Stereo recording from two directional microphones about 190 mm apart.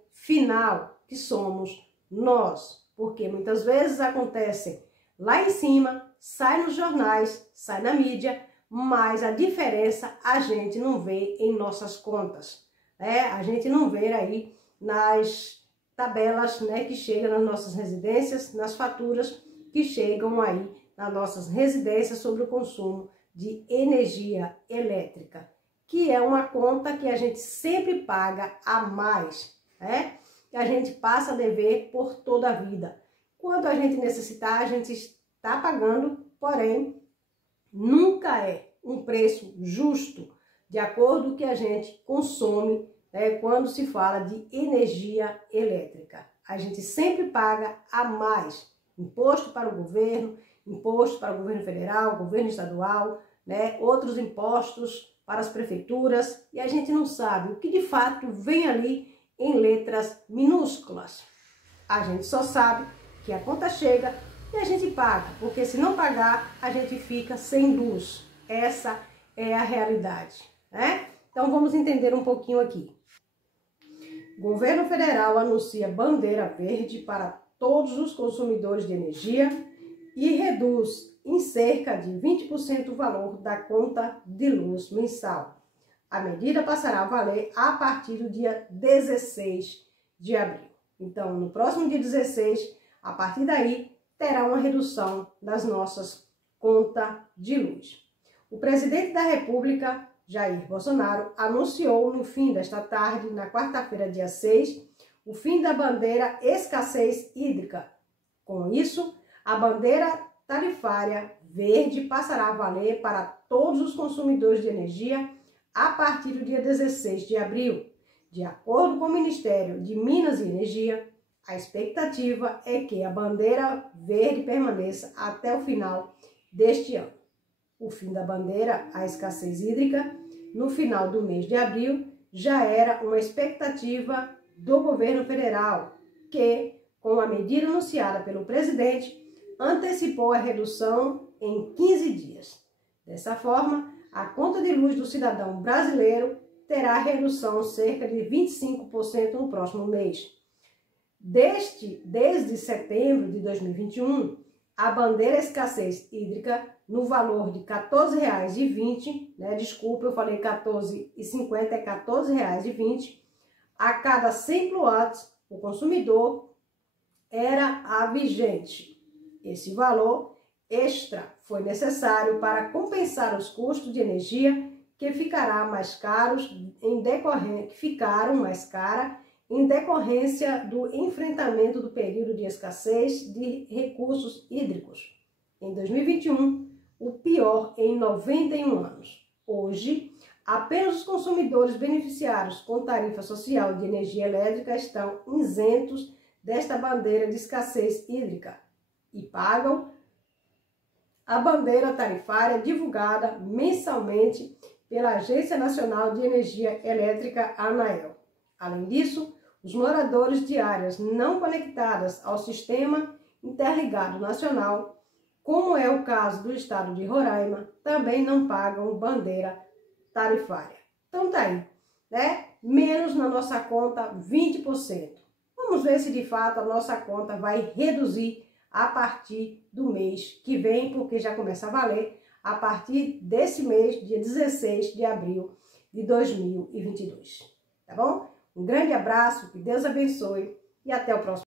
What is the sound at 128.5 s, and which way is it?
Speech, 20° right (ahead or behind).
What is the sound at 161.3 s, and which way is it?
A woman's voice, 15° right (ahead or behind).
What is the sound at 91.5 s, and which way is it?
A woman's voice, 15° right (ahead or behind).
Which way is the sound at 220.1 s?
20° right (ahead or behind).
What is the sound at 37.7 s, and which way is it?
A woman's voice, 15° right (ahead or behind).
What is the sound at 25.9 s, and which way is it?
A woman's voice, 15° right (ahead or behind).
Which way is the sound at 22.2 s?
15° right (ahead or behind).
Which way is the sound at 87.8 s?
15° right (ahead or behind).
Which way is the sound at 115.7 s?
15° right (ahead or behind).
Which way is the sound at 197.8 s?
20° right (ahead or behind).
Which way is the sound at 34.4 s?
15° right (ahead or behind).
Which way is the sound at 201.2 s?
20° right (ahead or behind).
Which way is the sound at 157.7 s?
15° right (ahead or behind).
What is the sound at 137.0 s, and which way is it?
A woman's voice, 20° right (ahead or behind).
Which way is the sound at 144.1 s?
20° right (ahead or behind).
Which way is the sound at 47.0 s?
15° right (ahead or behind).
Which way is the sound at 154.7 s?
20° right (ahead or behind).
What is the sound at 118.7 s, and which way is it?
Speech, 15° right (ahead or behind).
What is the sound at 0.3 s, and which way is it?
A woman's voice, 15° right (ahead or behind).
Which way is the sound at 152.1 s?
20° right (ahead or behind).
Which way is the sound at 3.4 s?
15° right (ahead or behind).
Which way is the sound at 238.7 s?
15° right (ahead or behind).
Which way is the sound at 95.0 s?
15° right (ahead or behind).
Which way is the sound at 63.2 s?
15° right (ahead or behind).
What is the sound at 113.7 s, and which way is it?
Speech, 20° right (ahead or behind).